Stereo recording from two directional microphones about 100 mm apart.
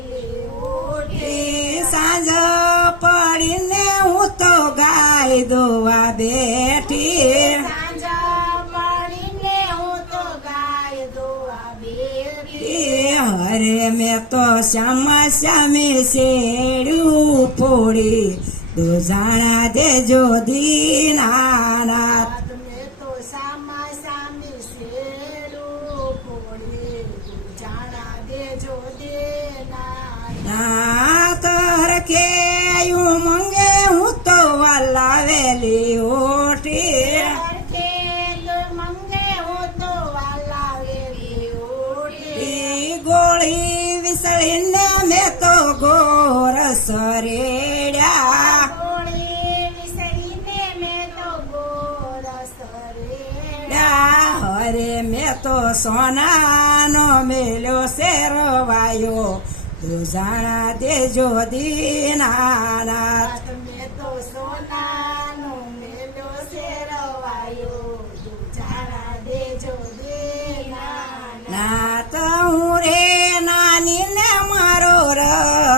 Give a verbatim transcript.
સાંજ પડીને હું તો ગાય દોવા બેઠી, સાંજ પડીને હું તો ગાય દોવા બેઠી. હરે મેં તો શ્યામા શ્યામે શેડ્યું પોડી, તો જાણા દેજો દીનાનાથ. મેં તો શ્યામા શ્યામે શેડ્યું પોડી, જાણા દેજો દીનાનાથ. હરખે મંગે હું તો વાલાવેલી ઓઠી, મંગે હું તો વાલાવેલી ઓઠી. ગોળી વિસળીને મેં તો ગોરસ રેડ્યા, ગોળી વિસળીને મેં તો ગોરસ રેડ્યા. હરે મેં તો સોનાનો મેલ્યો શેરવાયો, તો જાણા દેજો દીનાનાથ. મેં તો સોનાનો મેલો શેરવાયો, તો જાણા દેજો દીનાનાથ. હું રે નાની ને મારો ર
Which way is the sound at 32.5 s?
55° left (ahead or behind).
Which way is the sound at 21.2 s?
55° left (ahead or behind).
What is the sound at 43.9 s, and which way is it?
Music, 60° left (ahead or behind).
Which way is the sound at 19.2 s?
55° left (ahead or behind).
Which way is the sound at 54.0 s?
60° left (ahead or behind).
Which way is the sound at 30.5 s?
55° left (ahead or behind).